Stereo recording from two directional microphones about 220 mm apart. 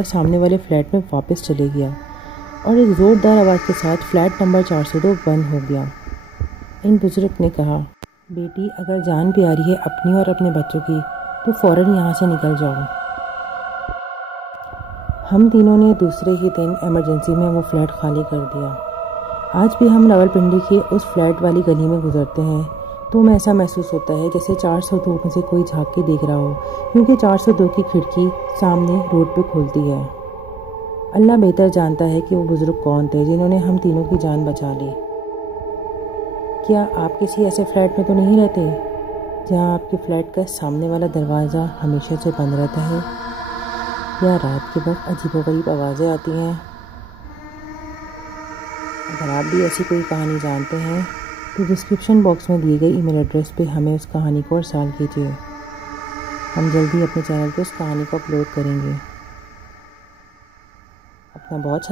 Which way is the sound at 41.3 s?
20° left (ahead or behind).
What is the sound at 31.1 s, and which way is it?
Speech, 20° left (ahead or behind).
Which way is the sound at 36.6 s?
20° left (ahead or behind).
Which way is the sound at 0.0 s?
20° left (ahead or behind).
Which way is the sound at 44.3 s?
20° left (ahead or behind).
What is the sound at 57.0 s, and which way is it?
Speech, 20° left (ahead or behind).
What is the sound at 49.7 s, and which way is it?
Speech, 20° left (ahead or behind).